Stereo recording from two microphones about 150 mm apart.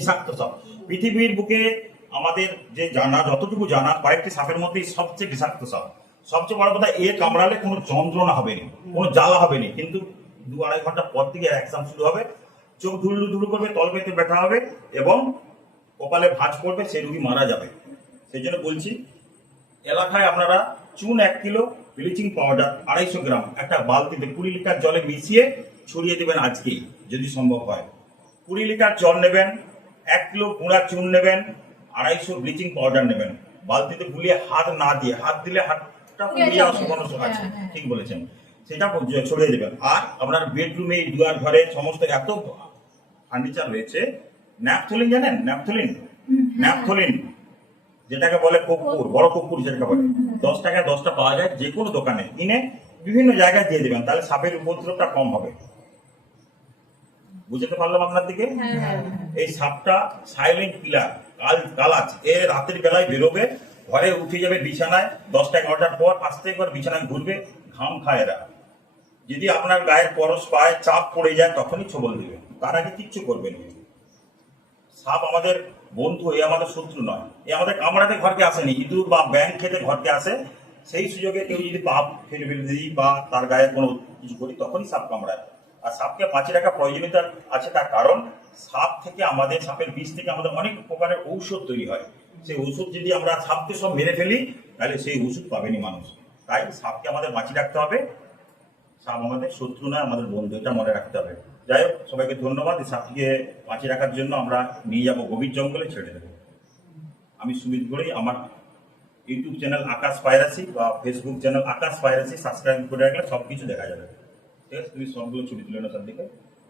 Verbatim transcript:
বিষাক্ত। পৃথিবীর বুকে আমাদের যে জানা যতটুকু জানা কয়েকটি সাপের মধ্যে সবচেয়ে বিষাক্ত সাপ। সবচেয়ে বড় কথা, এ কামড়ালে কোনো যন্ত্রণা হবে না, কোনো জ্বালা হবে না, কিন্তু দু আড়াই ঘন্টা পর থেকে অ্যাকশন শুরু হবে। চোখ ধুলু ধুলু করবে, তলপেতে ব্যথা হবে এবং কপালে ভাঁজ পড়বে, সেই রুগী মারা যাবে। সেই জন্য বলছি, এলাকায় আপনারা চুন এক কিলো, ব্লিচিং পাউডার আড়াইশো গ্রাম একটা বালতিতে কুড়ি লিটার জলে মিশিয়ে ছড়িয়ে দেবেন আজকেই যদি সম্ভব হয়। কুড়ি লিটার জল নেবেন, এক কিলো গুঁড়া চুন নেবেন, আড়াইশো ব্লিচিং পাউডার নেবেন, বালতিতে গুলিয়ে হাত না দিয়ে, হাত দিলে হাতটা পুড়িয়ে অসুবিধা আছে, ঠিক বলেছেন, সেটা ছড়িয়ে দেবেন। আর আপনার বেডরুমে, দুয়ার ঘরে সমস্ত এত ফার্নিচার রয়েছে, ন্যাপথলিন জানেন? ন্যাপথলিন ন্যাপথলিন যেটাকে বলে কর্পূর, বড় কর্পূর যেটাকে বলে, দশ টাকায় দশটা পাওয়া যায় যে কোনো দোকানে, কিনে বিভিন্ন জায়গায় দিয়ে দেবেন, তাহলে সাপের উপদ্রবটা কম হবে। বুঝতে পারলাম আপনার দিকে? এই সাপটা সাইলেন্ট কিলার, কাল কালাচ, এ রাতের বেলায় বেরোবে, ঘরে উঠে যাবে বিছানায়, দশটা এগারোটার পর আসতে একবার বিছানায় ঘুরবে, ঘাম খায় এরা। যদি আপনার গায়ের পরশ পায়, চাপ পড়ে যায়, তখনই ছবল দিবে, তার আগে কিচ্ছু করবেন। সাপ আমাদের বন্ধু, এ আমাদের শত্রু নয়। এ আমাদের কামড়াতে ঘরকে আসেনি, ইঁদুর বা ব্যাঙ খেতে ঘরকে আসে। সেই সুযোগে কেউ যদি পাপ ফেলে ফেলে দিই বা তার গায়ে কোনো কিছু করি, তখনই সাপ কামড়ায়। আর সাপকে বাঁচিয়ে রাখার প্রয়োজনীয়তা আছে, তার কারণ সাপ থেকে আমাদের, সাপের বিষ থেকে আমাদের অনেক প্রকারের ঔষধ তৈরি হয়। সেই ওষুধ যদি আমরা সাপকে সব মেরে ফেলি, তাহলে সেই ওষুধ পাবেনি মানুষ। তাই সাপকে আমাদের বাঁচিয়ে রাখতে হবে। সাপ আমাদের শত্রু নয়, আমাদের বন্ধু, এটা মনে রাখতে হবে। যাই হোক, সবাইকে ধন্যবাদ। এই সাপকে বাঁচিয়ে রাখার জন্য আমরা নিয়ে যাবো গভীর জঙ্গলে, ছেড়ে দেবো। আমি সুমিত গড়ই, আমার ইউটিউব চ্যানেল আকাশ পাইরাসি বা ফেসবুক চ্যানেল আকাশ পাইরাসি সাবস্ক্রাইব করে রাখলে সব কিছু দেখা যাবে। ঠিক আছে, তুমি সবগুলো ছবি তুলে নাও তার দিকে।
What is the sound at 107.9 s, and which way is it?
A man's voice, 10° right (ahead or behind).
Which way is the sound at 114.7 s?
10° right (ahead or behind).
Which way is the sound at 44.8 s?
20° right (ahead or behind).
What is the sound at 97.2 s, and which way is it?
A man's voice, 20° right (ahead or behind).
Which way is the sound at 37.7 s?
20° right (ahead or behind).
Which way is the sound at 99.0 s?
15° right (ahead or behind).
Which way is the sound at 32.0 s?
15° right (ahead or behind).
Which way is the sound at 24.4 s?
30° right (ahead or behind).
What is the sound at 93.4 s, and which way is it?
A man's voice, 20° right (ahead or behind).